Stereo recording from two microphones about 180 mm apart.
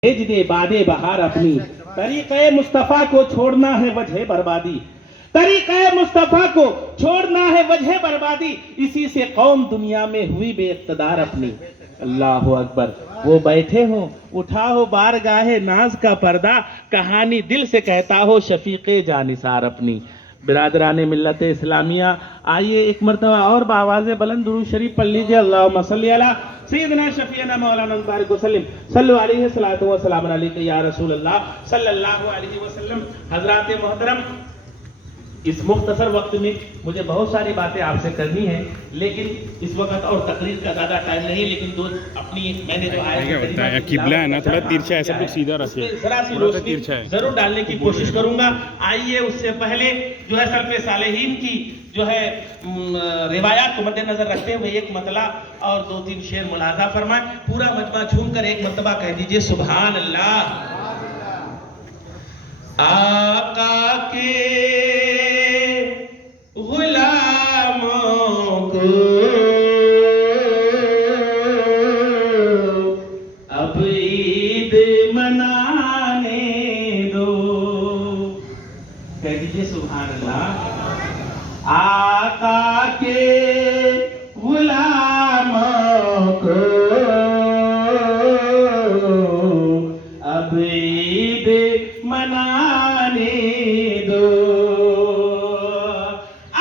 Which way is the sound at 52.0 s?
35° left (ahead or behind).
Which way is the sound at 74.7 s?
50° left (ahead or behind).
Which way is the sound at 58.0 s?
65° left (ahead or behind).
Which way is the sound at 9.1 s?
40° right (ahead or behind).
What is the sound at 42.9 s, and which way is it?
A man's voice, 60° left (ahead or behind).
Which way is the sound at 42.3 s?
40° left (ahead or behind).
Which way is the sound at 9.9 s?
55° right (ahead or behind).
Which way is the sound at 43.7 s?
55° left (ahead or behind).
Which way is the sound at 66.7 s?
65° left (ahead or behind).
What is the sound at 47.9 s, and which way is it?
A man's voice, 40° left (ahead or behind).